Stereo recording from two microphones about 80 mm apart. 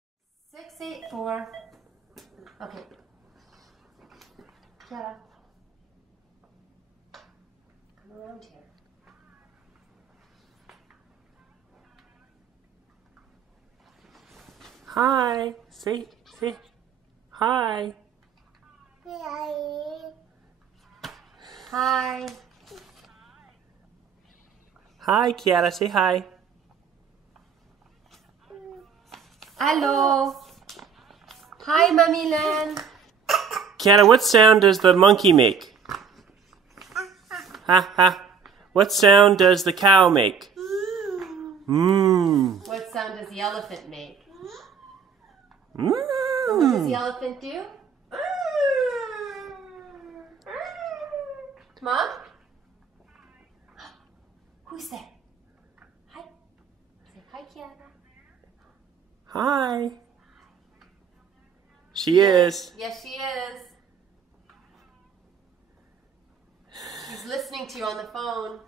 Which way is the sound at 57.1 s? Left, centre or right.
Centre.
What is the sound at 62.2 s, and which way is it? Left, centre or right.
Speech, centre.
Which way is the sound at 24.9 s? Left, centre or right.
Centre.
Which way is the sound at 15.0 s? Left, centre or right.
Right.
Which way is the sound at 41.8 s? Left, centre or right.
Centre.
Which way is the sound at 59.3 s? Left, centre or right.
Right.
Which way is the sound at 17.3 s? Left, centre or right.
Right.